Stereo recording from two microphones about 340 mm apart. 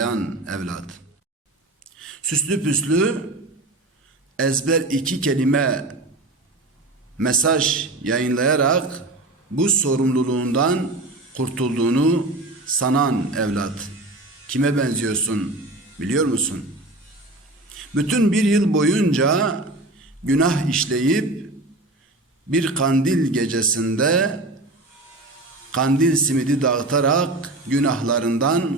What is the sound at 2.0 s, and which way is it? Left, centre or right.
A man's voice, centre.